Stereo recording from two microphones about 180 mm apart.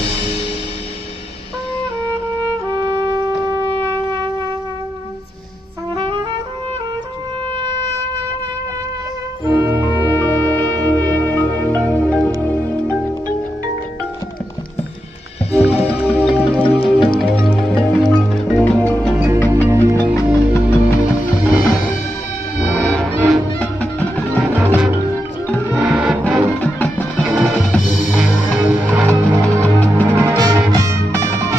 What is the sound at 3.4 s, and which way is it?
Shofar, 25° right (ahead or behind).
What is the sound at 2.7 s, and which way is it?
Music, 20° right (ahead or behind).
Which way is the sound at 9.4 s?
15° right (ahead or behind).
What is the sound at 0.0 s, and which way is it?
Music, 35° left (ahead or behind).